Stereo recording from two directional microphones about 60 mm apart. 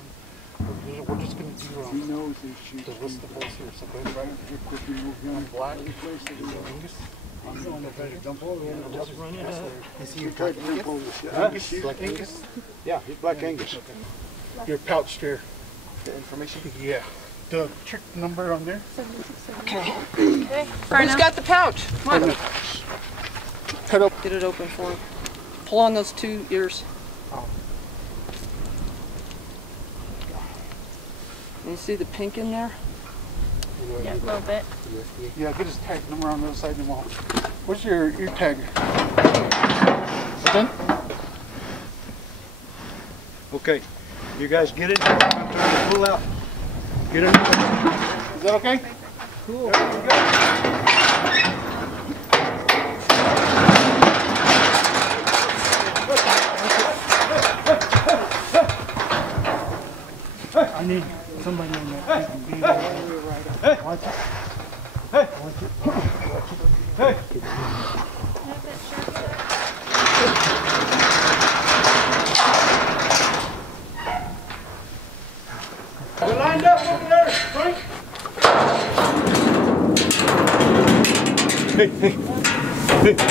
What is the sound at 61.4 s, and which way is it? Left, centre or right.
Speech, centre.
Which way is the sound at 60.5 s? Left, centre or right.
Centre.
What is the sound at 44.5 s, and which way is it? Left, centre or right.
Speech, centre.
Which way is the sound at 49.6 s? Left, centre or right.
Centre.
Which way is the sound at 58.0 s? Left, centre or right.
Left.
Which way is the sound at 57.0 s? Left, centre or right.
Left.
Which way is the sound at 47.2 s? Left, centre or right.
Left.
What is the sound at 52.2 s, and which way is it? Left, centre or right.
Train, centre.